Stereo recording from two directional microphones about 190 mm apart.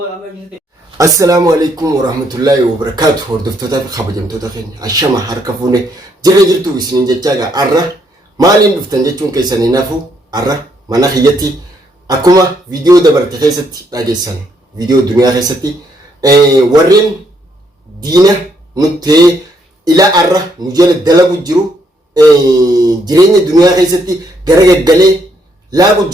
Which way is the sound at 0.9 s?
15° right (ahead or behind).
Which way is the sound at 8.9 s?
20° right (ahead or behind).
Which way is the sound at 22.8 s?
20° right (ahead or behind).